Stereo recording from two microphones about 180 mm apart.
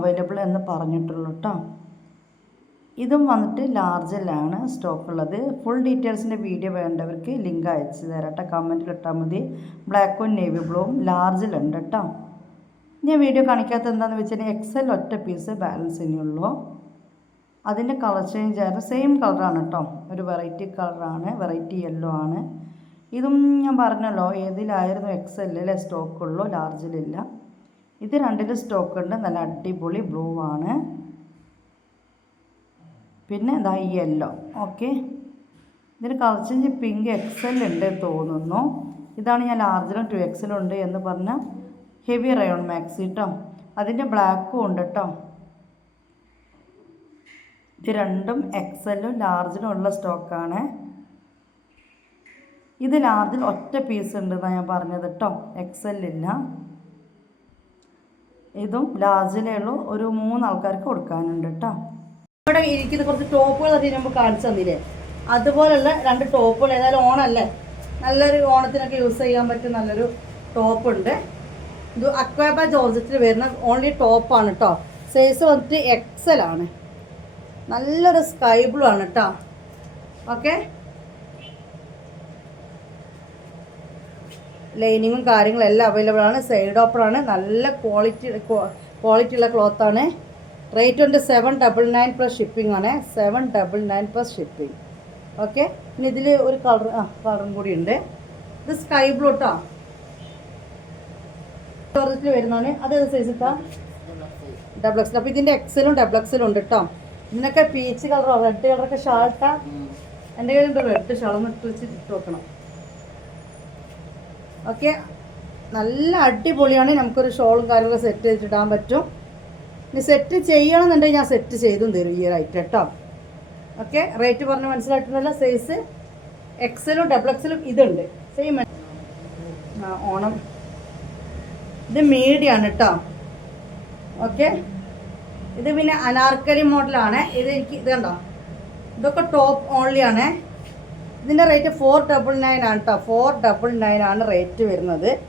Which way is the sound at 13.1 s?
Centre (ahead or behind).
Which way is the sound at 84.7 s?
15° right (ahead or behind).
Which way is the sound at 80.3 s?
5° right (ahead or behind).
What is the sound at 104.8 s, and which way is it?
A woman's voice, 25° right (ahead or behind).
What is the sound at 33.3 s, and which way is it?
Speech, 5° left (ahead or behind).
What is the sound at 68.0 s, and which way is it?
A woman's voice, 10° right (ahead or behind).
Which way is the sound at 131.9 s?
10° right (ahead or behind).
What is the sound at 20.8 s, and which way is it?
Speech, 5° left (ahead or behind).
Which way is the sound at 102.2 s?
5° right (ahead or behind).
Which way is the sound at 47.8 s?
5° left (ahead or behind).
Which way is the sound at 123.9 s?
10° right (ahead or behind).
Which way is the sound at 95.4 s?
20° right (ahead or behind).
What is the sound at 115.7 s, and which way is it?
A woman's voice, 25° right (ahead or behind).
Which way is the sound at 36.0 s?
5° left (ahead or behind).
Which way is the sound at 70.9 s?
10° right (ahead or behind).